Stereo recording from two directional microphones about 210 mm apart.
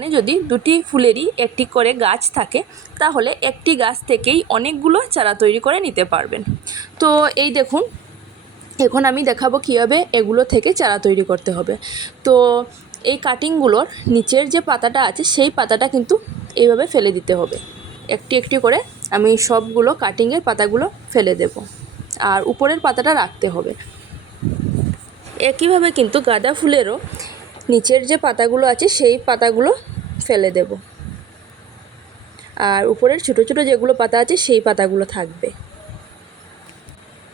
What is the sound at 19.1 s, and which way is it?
A woman's voice, 15° right (ahead or behind).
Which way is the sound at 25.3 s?
30° right (ahead or behind).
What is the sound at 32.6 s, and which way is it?
Speech, 20° right (ahead or behind).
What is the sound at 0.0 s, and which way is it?
Speech, 25° right (ahead or behind).